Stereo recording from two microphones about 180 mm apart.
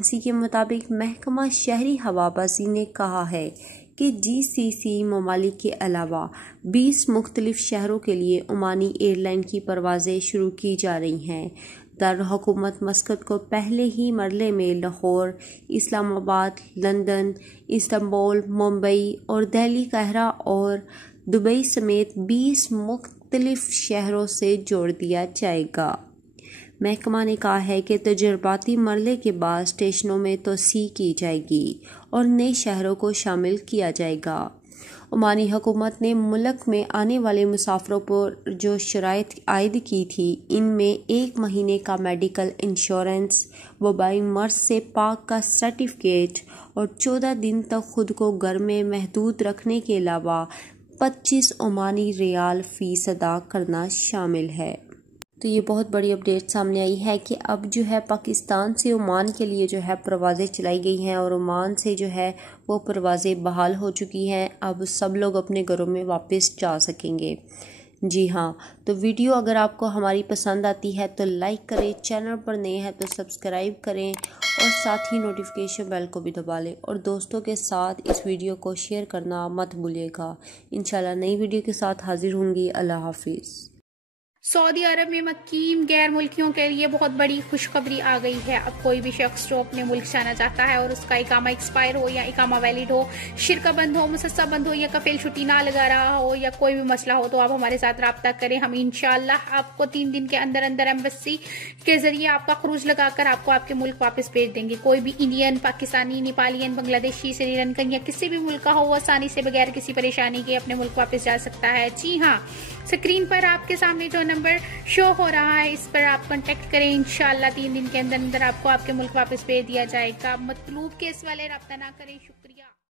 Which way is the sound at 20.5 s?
5° right (ahead or behind).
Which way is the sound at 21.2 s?
5° right (ahead or behind).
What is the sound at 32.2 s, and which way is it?
A woman's voice, centre (ahead or behind).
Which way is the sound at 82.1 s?
10° right (ahead or behind).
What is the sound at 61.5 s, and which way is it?
A woman's voice, 10° right (ahead or behind).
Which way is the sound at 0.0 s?
10° right (ahead or behind).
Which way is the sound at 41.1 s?
5° right (ahead or behind).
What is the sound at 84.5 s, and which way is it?
Speech, 55° right (ahead or behind).